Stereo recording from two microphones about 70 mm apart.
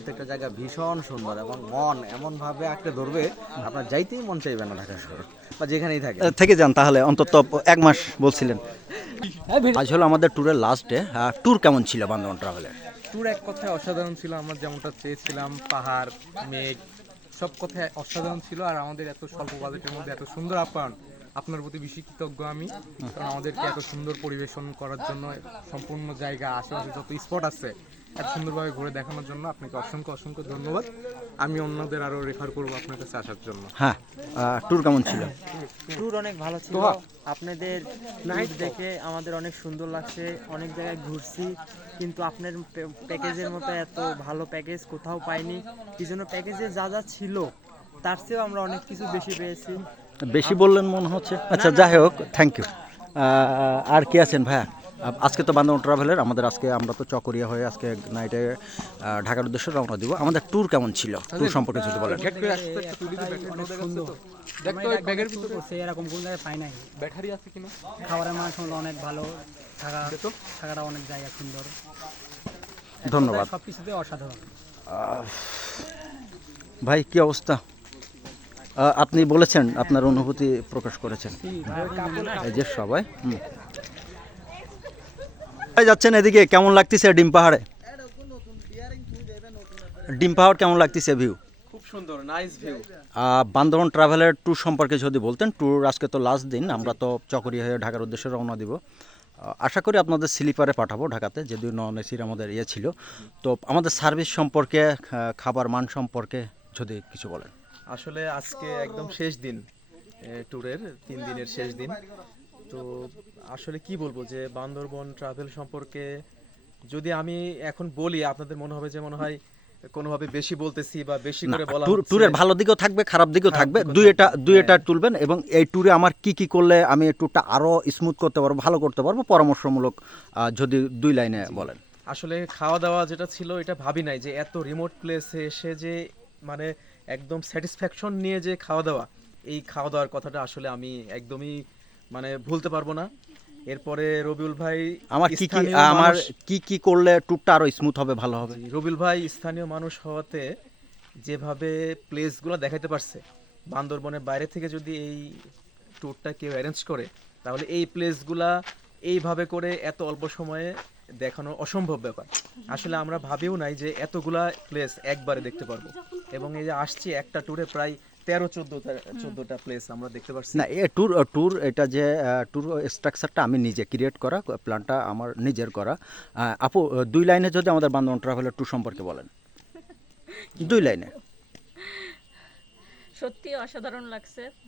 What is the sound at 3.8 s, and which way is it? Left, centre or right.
Speech, right.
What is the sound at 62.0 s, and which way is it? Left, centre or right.
A man's voice, centre.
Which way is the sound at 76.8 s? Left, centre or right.
Left.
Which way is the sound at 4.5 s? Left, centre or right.
Right.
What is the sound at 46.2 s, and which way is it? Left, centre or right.
Speech, right.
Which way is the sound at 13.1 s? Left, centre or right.
Right.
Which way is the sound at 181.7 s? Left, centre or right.
Centre.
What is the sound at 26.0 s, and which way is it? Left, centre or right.
Speech, right.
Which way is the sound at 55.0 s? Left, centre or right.
Centre.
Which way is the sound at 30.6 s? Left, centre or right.
Right.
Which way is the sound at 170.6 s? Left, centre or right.
Centre.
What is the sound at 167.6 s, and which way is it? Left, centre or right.
Speech, right.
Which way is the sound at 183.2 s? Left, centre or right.
Centre.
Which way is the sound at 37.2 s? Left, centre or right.
Right.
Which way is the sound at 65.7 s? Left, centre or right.
Right.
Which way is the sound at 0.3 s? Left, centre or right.
Right.